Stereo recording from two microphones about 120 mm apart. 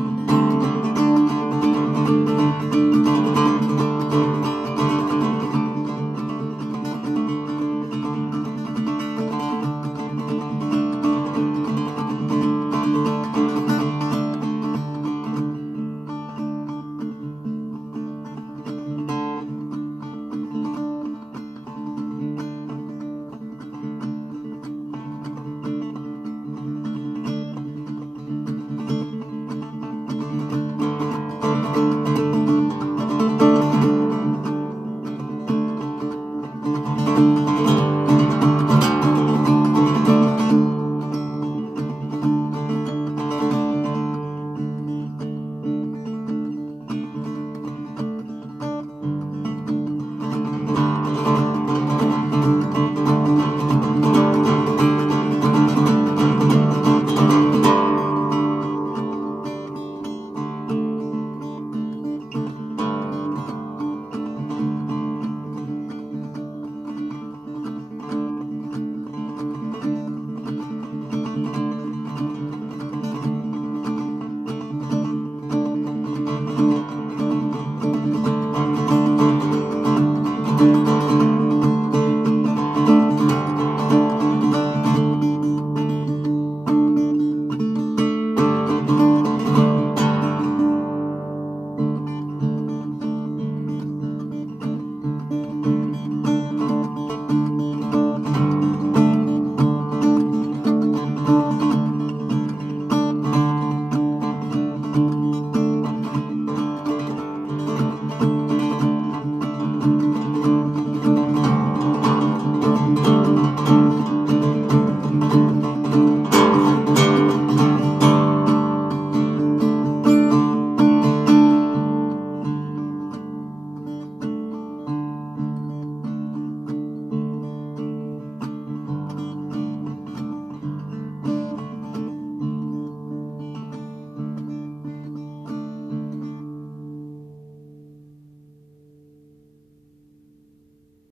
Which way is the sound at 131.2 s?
5° left (ahead or behind).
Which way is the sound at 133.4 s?
5° left (ahead or behind).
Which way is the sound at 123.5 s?
15° left (ahead or behind).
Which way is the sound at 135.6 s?
30° left (ahead or behind).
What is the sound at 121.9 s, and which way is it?
Music, 15° left (ahead or behind).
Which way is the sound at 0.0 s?
5° left (ahead or behind).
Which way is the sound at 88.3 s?
5° left (ahead or behind).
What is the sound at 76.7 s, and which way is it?
Music, centre (ahead or behind).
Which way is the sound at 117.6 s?
5° left (ahead or behind).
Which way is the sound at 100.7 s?
5° left (ahead or behind).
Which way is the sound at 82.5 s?
10° left (ahead or behind).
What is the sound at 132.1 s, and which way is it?
Music, 15° left (ahead or behind).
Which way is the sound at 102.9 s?
20° left (ahead or behind).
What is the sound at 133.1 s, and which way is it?
Music, 25° left (ahead or behind).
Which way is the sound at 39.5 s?
Centre (ahead or behind).